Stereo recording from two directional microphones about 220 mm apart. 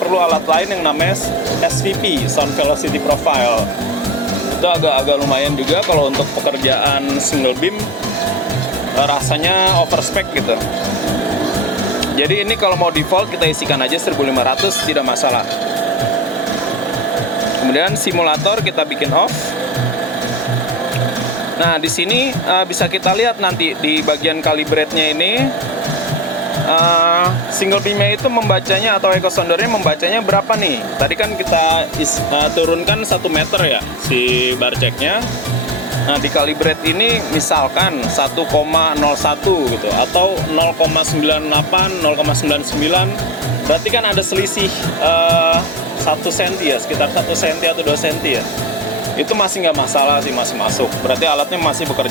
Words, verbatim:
Perlu alat lain yang namanya S V P, Sound Velocity Profile. Itu agak-agak lumayan juga kalau untuk pekerjaan single beam, rasanya overspec gitu. Jadi ini kalau mau default kita isikan aja seribu lima ratus, tidak masalah. Kemudian simulator kita bikin off. Nah, di sini uh, bisa kita lihat nanti di bagian calibrate-nya ini uh, single beam-nya itu membacanya atau echo soundernya membacanya berapa nih? Tadi kan kita is, uh, turunkan satu meter ya si bar check-nya. Nah, di calibrate ini misalkan satu koma nol satu gitu atau nol koma sembilan delapan, nol koma sembilan sembilan, berarti kan ada selisih uh, satu senti ya, sekitar satu senti atau dua senti ya. Itu masih nggak masalah sih, masih masuk. Berarti alatnya masih bekerja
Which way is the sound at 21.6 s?
45° left (ahead or behind).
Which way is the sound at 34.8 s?
35° left (ahead or behind).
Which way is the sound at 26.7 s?
40° left (ahead or behind).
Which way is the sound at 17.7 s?
45° left (ahead or behind).